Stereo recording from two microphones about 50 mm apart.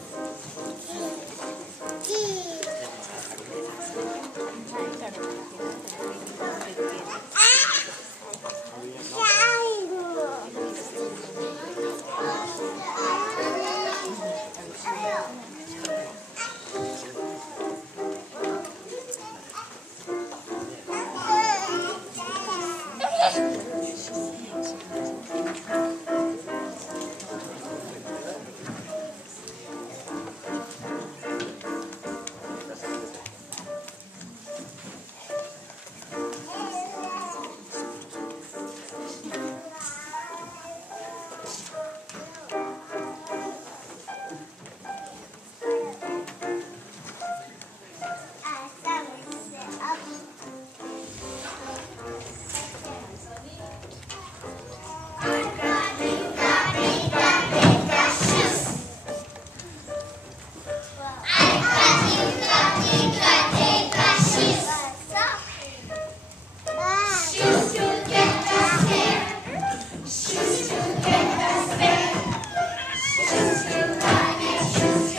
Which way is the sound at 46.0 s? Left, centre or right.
Left.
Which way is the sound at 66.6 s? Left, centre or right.
Centre.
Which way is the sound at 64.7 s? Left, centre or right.
Left.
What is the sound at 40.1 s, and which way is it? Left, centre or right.
Music, left.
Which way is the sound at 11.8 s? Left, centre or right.
Left.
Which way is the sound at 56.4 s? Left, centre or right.
Centre.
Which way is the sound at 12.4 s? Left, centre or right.
Left.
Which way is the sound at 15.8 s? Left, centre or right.
Centre.